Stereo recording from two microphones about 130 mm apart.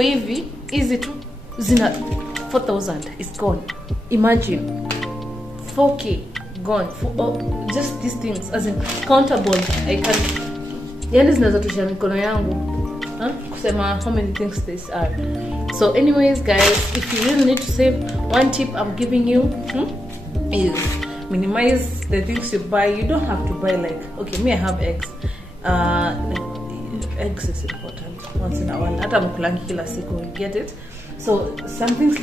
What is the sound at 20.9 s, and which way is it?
Speech, 5° right (ahead or behind).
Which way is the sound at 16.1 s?
5° right (ahead or behind).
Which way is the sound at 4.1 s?
15° right (ahead or behind).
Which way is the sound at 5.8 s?
5° right (ahead or behind).